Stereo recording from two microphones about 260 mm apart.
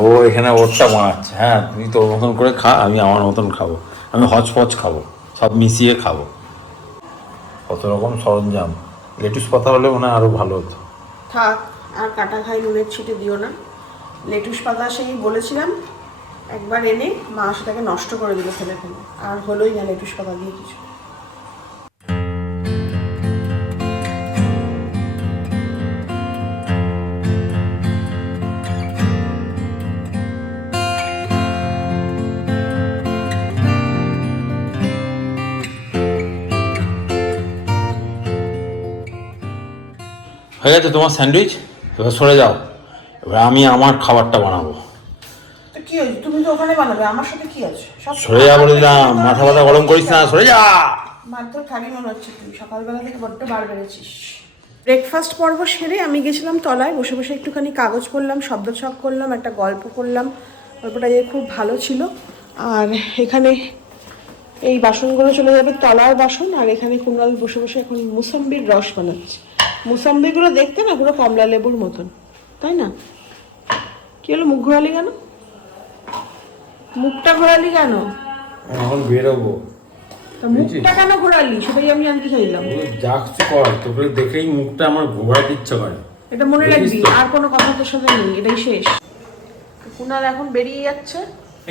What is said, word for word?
ও এখানে ওরটা বানাচ্ছে। হ্যাঁ তুই তোর মতন করে খা, আমি আমার মতন খাবো, আমি হচপচ খাবো, সব মিশিয়ে খাবো। কত রকম সরঞ্জাম, লেটুস পাতা হলে মনে হয় আরও ভালো হতো। থাক আর কাটা খাই নুনের ছিটে দিও না। লেটুস পাতা সেই বলেছিলাম একবার এনে মা সেটাকে নষ্ট করে দিল ফেলে ফেলে, আর হলোই না লেটুস পাতা দিয়ে কিছু। হয়ে গেছে তোমার স্যান্ডউইচ, এবার সরে যাও, এবার আমি আমার খাবারটা বানাবো। কি হয়েছে, তুমি তো ওখানে বানাবে, আমার সাথে কি আছে? সরে যা বলে দিলাম, মাথা ব্যথা গরম করিস না, সরে যা। মাত্র খালি মনে হচ্ছে তুই সকালবেলা থেকে বড্ড বার বেড়েছিস। ব্রেকফাস্ট পর্ব সেরে আমি গেছিলাম তলায়, বসে বসে একটুখানি কাগজ করলাম, শব্দ ছক করলাম, একটা গল্প করলাম, গল্পটা যে খুব ভালো ছিল। আর এখানে এই বাসনগুলো চলে যাবে তলার বাসন, আর এখানে কুণাল বসে বসে এখন মুসাম্বির রস বানাচ্ছে। মুসাম্বিগুলো দেখতে না পুরো কমলা লেবুর মতন, তাই না? কি হলো, মুখ ঘোরালি কেন? মুখটা ঘোরালি কেন? এখন বেরোবো। মুখটা কেন ঘোরালি? সেটাই আমি আনতে চাইলাম। যা কিছু কর, তোকে দেখেই মুখটা আমার ঘোরাতে ইচ্ছা করে। এটা মনে রাখবি, আর কোনো কথা তোর সাথে নেই, এটাই শেষ। কুণাল এখন বেরিয়ে যাচ্ছে।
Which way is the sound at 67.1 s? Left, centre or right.
Left.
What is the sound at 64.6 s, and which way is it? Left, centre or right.
A woman's voice, centre.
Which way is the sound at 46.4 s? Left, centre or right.
Left.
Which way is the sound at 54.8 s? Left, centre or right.
Centre.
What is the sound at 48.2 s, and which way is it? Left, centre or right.
A man's voice, left.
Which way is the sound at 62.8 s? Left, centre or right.
Centre.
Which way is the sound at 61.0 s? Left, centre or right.
Centre.